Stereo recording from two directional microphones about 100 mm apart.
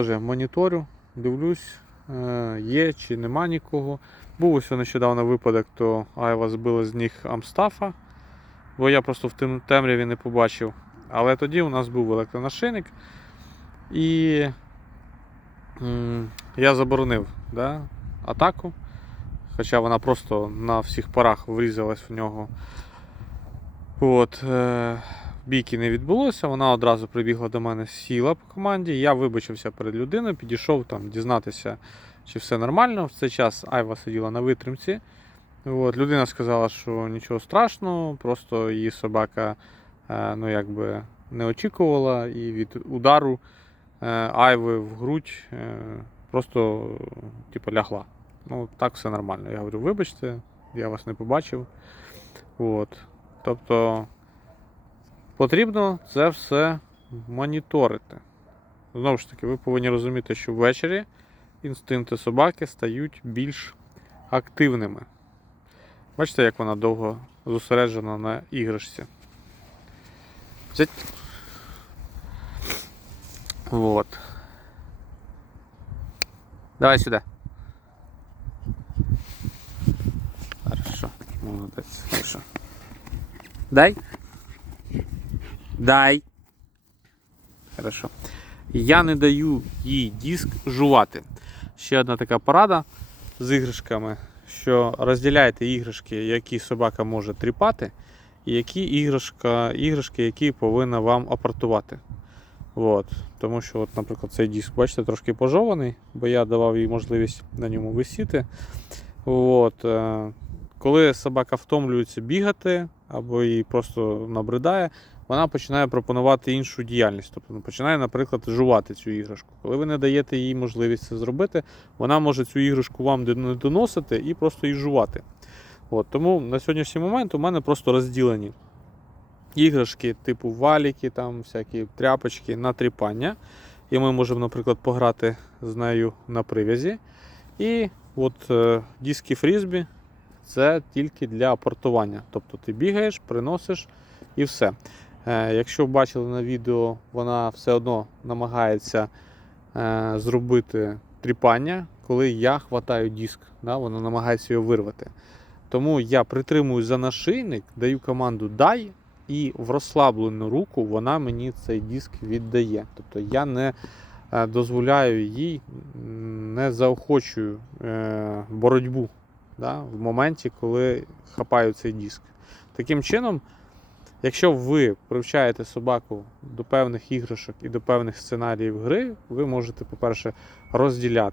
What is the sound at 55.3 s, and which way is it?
Speech, 20° right (ahead or behind).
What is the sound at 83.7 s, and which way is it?
Speech, 25° right (ahead or behind).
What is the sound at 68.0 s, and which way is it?
Speech, 5° right (ahead or behind).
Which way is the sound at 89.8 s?
5° right (ahead or behind).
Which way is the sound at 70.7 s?
Centre (ahead or behind).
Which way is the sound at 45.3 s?
10° right (ahead or behind).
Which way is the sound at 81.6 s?
30° right (ahead or behind).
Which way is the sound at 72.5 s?
25° right (ahead or behind).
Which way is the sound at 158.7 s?
10° right (ahead or behind).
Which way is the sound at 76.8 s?
25° right (ahead or behind).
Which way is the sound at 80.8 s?
20° right (ahead or behind).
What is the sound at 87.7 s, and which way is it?
Speech, 20° right (ahead or behind).